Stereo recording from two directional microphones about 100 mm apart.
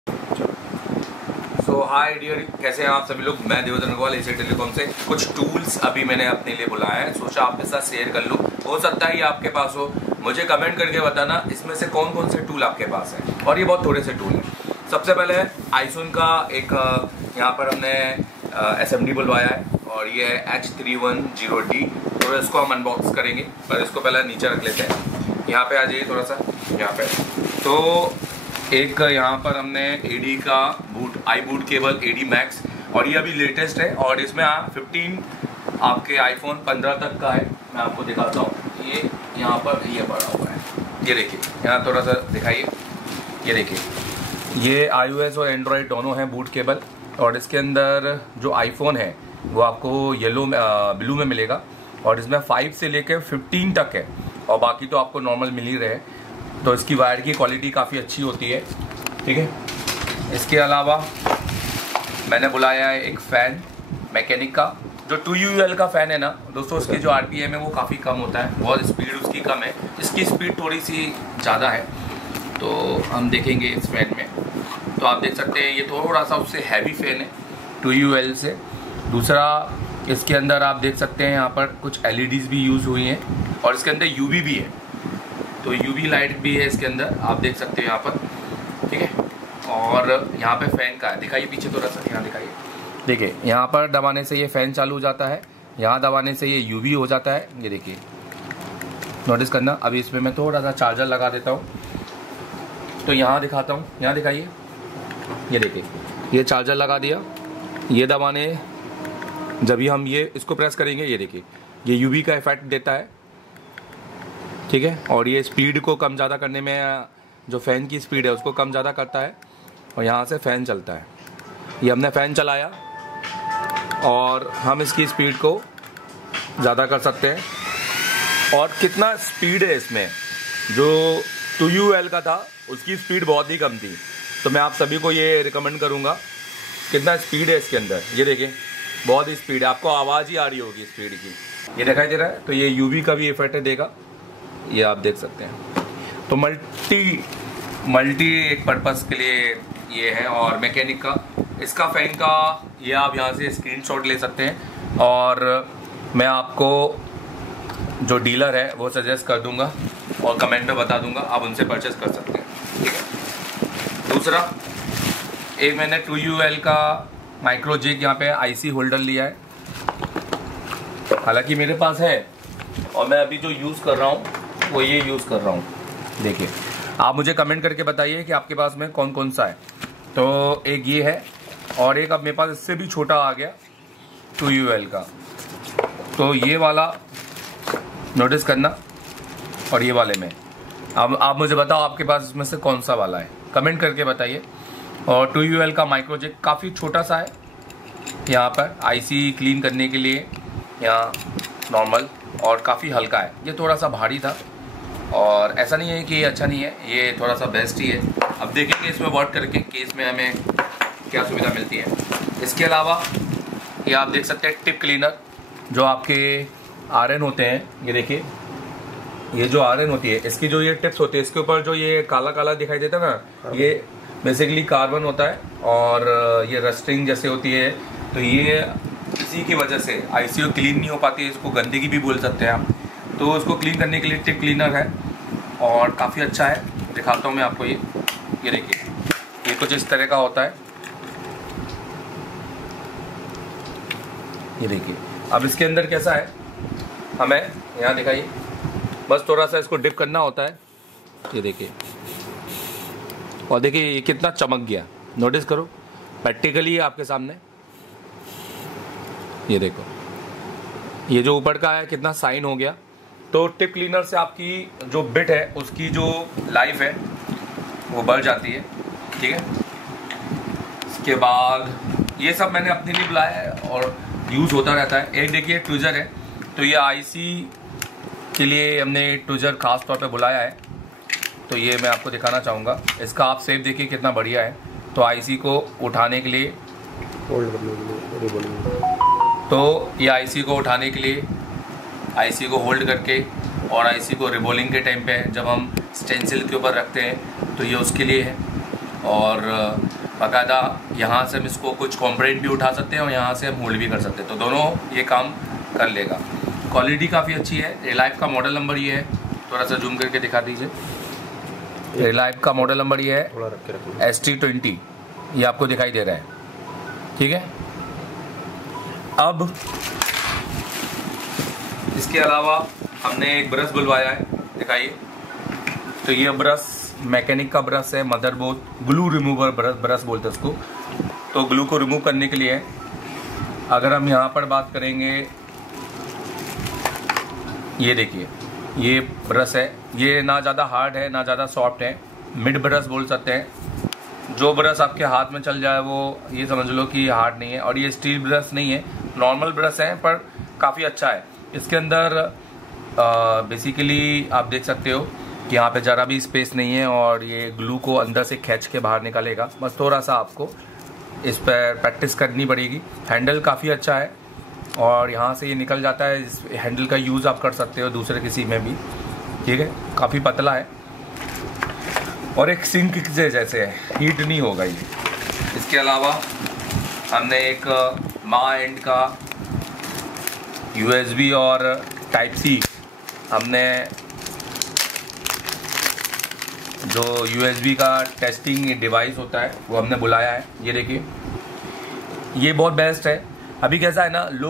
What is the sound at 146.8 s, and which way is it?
Speech, 30° right (ahead or behind).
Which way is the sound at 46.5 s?
20° right (ahead or behind).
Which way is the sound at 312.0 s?
35° right (ahead or behind).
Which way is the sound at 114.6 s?
50° right (ahead or behind).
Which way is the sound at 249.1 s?
15° right (ahead or behind).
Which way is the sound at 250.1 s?
40° right (ahead or behind).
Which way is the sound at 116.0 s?
55° right (ahead or behind).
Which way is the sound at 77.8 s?
15° right (ahead or behind).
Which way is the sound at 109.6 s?
70° right (ahead or behind).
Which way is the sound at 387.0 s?
25° right (ahead or behind).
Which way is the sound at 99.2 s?
35° right (ahead or behind).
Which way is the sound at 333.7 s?
25° right (ahead or behind).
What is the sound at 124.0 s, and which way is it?
Speech, 40° right (ahead or behind).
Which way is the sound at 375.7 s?
5° right (ahead or behind).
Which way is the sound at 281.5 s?
20° right (ahead or behind).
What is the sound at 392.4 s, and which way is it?
Speech, 20° right (ahead or behind).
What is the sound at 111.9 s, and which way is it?
Speech, 55° right (ahead or behind).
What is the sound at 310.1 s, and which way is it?
Speech, 15° right (ahead or behind).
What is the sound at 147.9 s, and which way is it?
Speech, 5° left (ahead or behind).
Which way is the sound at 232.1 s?
Centre (ahead or behind).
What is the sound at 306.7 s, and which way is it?
Speech, centre (ahead or behind).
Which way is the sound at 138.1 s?
60° right (ahead or behind).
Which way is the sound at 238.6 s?
10° left (ahead or behind).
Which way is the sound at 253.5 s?
60° right (ahead or behind).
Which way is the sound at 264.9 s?
10° right (ahead or behind).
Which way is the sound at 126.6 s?
30° right (ahead or behind).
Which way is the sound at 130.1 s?
10° left (ahead or behind).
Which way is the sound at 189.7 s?
20° right (ahead or behind).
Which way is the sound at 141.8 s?
15° right (ahead or behind).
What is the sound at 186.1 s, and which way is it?
A man's voice, 25° right (ahead or behind).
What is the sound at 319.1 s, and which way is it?
Speech, 35° right (ahead or behind).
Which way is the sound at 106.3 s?
40° right (ahead or behind).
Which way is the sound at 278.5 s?
20° right (ahead or behind).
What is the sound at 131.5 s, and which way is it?
Speech, 25° right (ahead or behind).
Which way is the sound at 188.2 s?
20° right (ahead or behind).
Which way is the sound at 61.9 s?
5° left (ahead or behind).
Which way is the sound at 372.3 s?
15° right (ahead or behind).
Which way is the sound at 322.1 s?
5° left (ahead or behind).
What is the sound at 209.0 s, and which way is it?
Speech, centre (ahead or behind).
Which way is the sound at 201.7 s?
20° right (ahead or behind).